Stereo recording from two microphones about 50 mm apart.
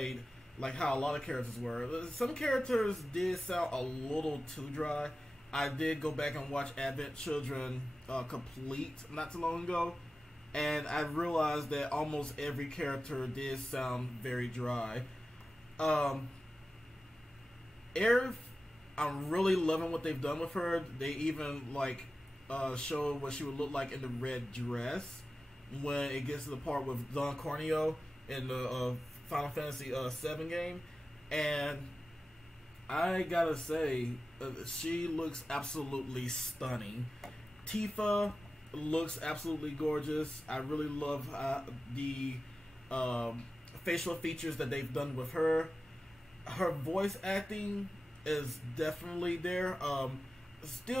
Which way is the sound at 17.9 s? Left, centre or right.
Centre.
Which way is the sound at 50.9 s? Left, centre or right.
Centre.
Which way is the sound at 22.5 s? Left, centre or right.
Centre.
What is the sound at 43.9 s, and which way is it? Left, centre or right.
Speech, centre.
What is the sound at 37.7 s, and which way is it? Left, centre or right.
Speech, centre.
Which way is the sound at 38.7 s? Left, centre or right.
Centre.